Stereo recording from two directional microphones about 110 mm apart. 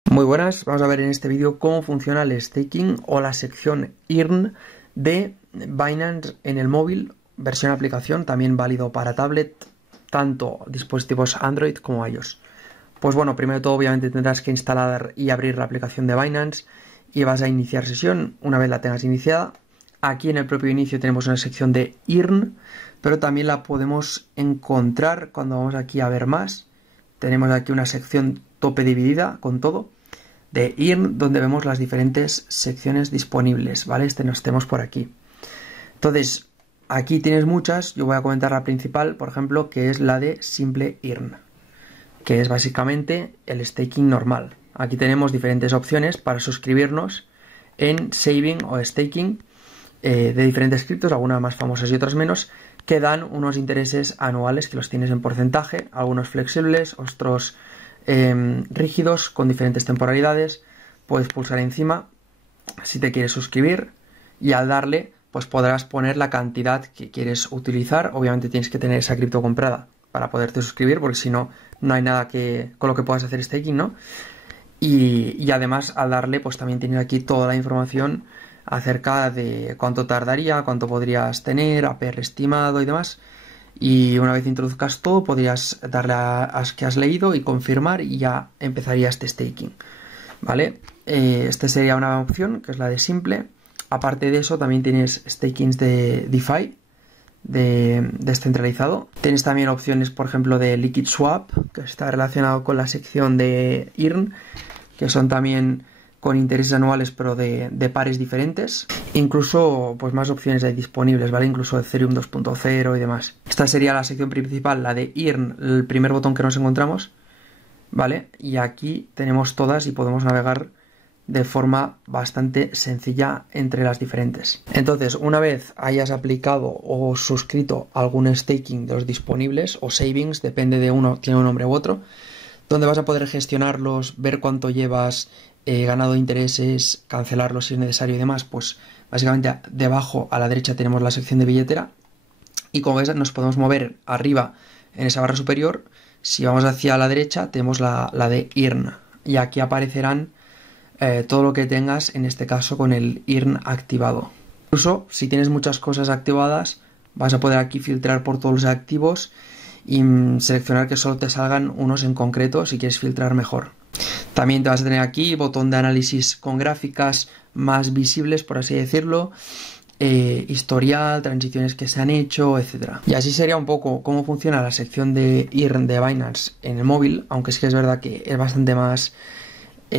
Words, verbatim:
Muy buenas, vamos a ver en este vídeo cómo funciona el staking o la sección Earn de Binance en el móvil, versión aplicación, también válido para tablet, tanto dispositivos Android como iOS. Pues bueno, primero de todo obviamente tendrás que instalar y abrir la aplicación de Binance y vas a iniciar sesión. Una vez la tengas iniciada, aquí en el propio inicio tenemos una sección de Earn, pero también la podemos encontrar cuando vamos aquí a ver más. Tenemos aquí una sección tope dividida con todo de Earn, donde vemos las diferentes secciones disponibles, ¿vale? Este nos tenemos por aquí. Entonces, aquí tienes muchas, yo voy a comentar la principal, por ejemplo, que es la de Simple Earn, que es básicamente el staking normal. Aquí tenemos diferentes opciones para suscribirnos en saving o staking eh, de diferentes criptos, algunas más famosas y otras menos, que dan unos intereses anuales que los tienes en porcentaje, algunos flexibles, otros eh, rígidos con diferentes temporalidades. Puedes pulsar encima si te quieres suscribir y al darle pues podrás poner la cantidad que quieres utilizar. Obviamente tienes que tener esa cripto comprada para poderte suscribir, porque si no, no hay nada que con lo que puedas hacer staking, ¿no? Y, y además al darle pues también tienes aquí toda la información acerca de cuánto tardaría, cuánto podrías tener, A P R estimado y demás. Y una vez introduzcas todo, podrías darle a, a que has leído y confirmar y ya empezaría este staking, ¿vale? Eh, esta sería una opción, que es la de simple. Aparte de eso, también tienes stakings de DeFi, de descentralizado. Tienes también opciones, por ejemplo, de Liquid Swap, que está relacionado con la sección de Earn, que son también con intereses anuales, pero de, de pares diferentes. Incluso, pues más opciones hay disponibles, ¿vale? Incluso Ethereum dos punto cero y demás. Esta sería la sección principal, la de Earn, el primer botón que nos encontramos, ¿vale? Y aquí tenemos todas y podemos navegar de forma bastante sencilla entre las diferentes. Entonces, una vez hayas aplicado o suscrito algún staking de los disponibles o savings, depende de uno, tiene un nombre u otro, donde vas a poder gestionarlos, ver cuánto llevas eh, ganado intereses, cancelarlos si es necesario y demás. Pues básicamente debajo a la derecha tenemos la sección de billetera y como ves nos podemos mover arriba en esa barra superior. Si vamos hacia la derecha tenemos la, la de Earn y aquí aparecerán eh, todo lo que tengas, en este caso con el Earn activado. Incluso si tienes muchas cosas activadas vas a poder aquí filtrar por todos los activos y seleccionar que solo te salgan unos en concreto si quieres filtrar mejor. También te vas a tener aquí botón de análisis con gráficas más visibles, por así decirlo, eh, historial, transiciones que se han hecho, etcétera. Y así sería un poco cómo funciona la sección de Earn de Binance en el móvil, aunque sí que es verdad que es bastante más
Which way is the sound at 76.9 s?
25° right (ahead or behind).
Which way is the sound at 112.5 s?
20° right (ahead or behind).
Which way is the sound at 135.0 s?
40° right (ahead or behind).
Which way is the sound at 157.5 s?
20° right (ahead or behind).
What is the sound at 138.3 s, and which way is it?
Speech, 35° right (ahead or behind).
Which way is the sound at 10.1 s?
15° right (ahead or behind).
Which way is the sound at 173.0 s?
35° right (ahead or behind).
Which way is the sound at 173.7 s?
15° right (ahead or behind).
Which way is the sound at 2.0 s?
25° right (ahead or behind).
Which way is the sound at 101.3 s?
25° right (ahead or behind).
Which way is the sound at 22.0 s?
20° right (ahead or behind).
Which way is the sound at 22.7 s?
30° right (ahead or behind).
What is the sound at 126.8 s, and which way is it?
Speech, 15° right (ahead or behind).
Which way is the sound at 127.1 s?
25° right (ahead or behind).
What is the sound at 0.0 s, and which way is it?
Speech, 5° right (ahead or behind).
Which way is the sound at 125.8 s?
35° right (ahead or behind).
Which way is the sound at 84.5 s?
15° right (ahead or behind).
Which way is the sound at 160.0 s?
15° right (ahead or behind).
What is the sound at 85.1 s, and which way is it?
Speech, 30° right (ahead or behind).